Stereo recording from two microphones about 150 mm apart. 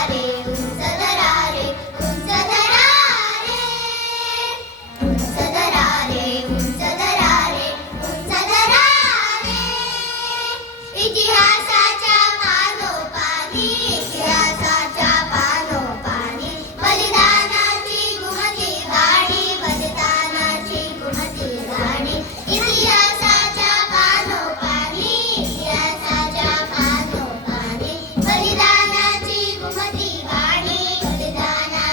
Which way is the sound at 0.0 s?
20° left (ahead or behind).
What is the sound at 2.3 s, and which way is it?
Child singing, 20° left (ahead or behind).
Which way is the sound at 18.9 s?
20° left (ahead or behind).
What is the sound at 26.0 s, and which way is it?
Music, 25° left (ahead or behind).